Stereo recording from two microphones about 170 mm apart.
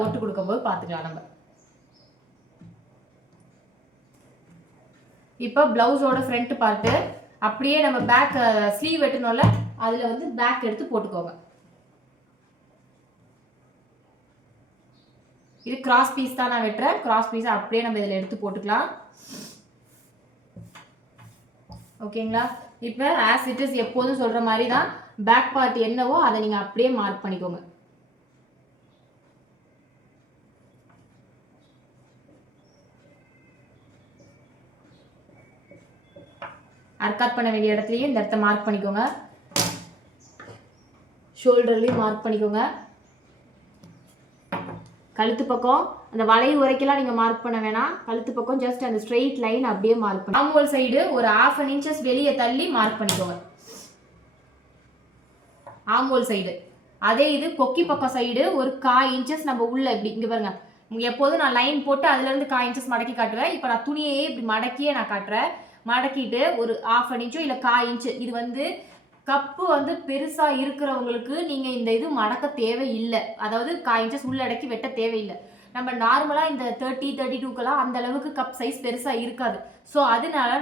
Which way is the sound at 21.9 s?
20° right (ahead or behind).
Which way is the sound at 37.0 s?
15° right (ahead or behind).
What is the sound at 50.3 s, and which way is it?
A woman's voice, 20° right (ahead or behind).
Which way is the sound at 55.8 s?
20° right (ahead or behind).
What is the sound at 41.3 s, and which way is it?
A woman's voice, 30° right (ahead or behind).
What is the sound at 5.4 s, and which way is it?
A woman's voice, 10° right (ahead or behind).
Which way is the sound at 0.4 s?
15° right (ahead or behind).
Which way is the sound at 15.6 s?
15° right (ahead or behind).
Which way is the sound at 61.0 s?
10° right (ahead or behind).